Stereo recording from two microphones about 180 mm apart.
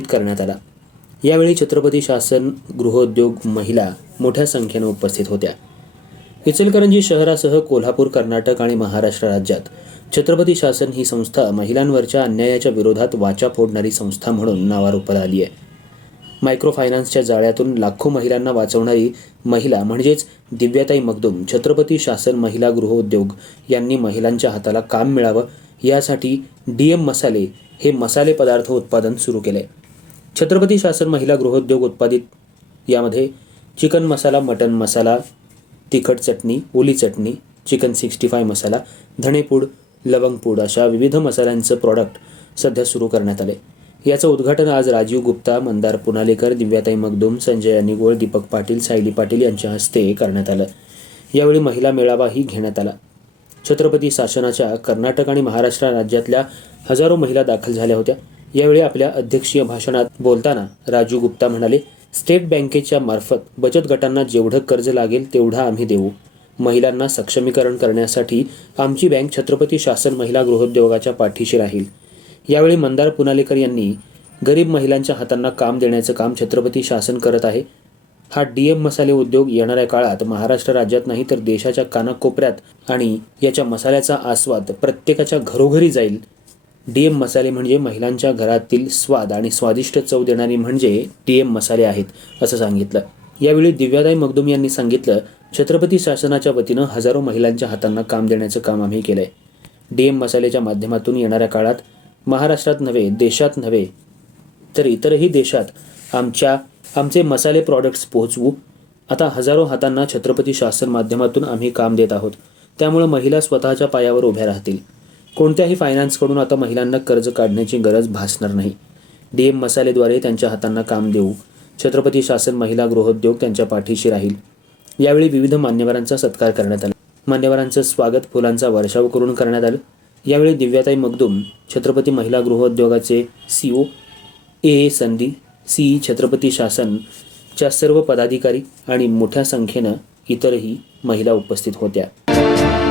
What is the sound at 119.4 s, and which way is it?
Speech, 25° left (ahead or behind).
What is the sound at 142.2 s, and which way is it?
Music, centre (ahead or behind).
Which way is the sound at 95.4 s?
25° left (ahead or behind).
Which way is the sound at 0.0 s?
25° left (ahead or behind).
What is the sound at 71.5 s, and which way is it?
Speech, 25° left (ahead or behind).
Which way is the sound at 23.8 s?
25° left (ahead or behind).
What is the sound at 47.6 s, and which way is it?
Speech, 25° left (ahead or behind).